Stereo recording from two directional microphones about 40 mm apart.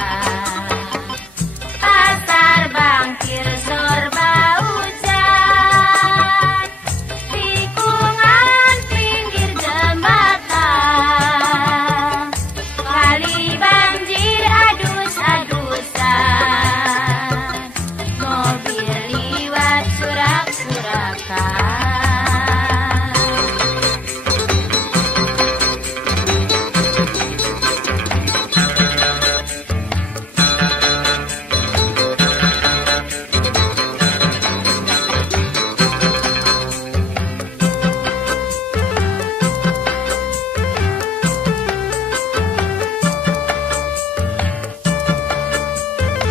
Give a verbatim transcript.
Pasar bangkir sorba hujan, tikungan pinggir jembatan, kali banjir adus-adusan, mobil liwat surak-surakan.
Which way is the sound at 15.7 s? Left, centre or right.
Left.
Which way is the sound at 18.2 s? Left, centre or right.
Left.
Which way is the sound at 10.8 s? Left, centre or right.
Left.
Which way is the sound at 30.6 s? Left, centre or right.
Left.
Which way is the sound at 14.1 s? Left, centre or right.
Left.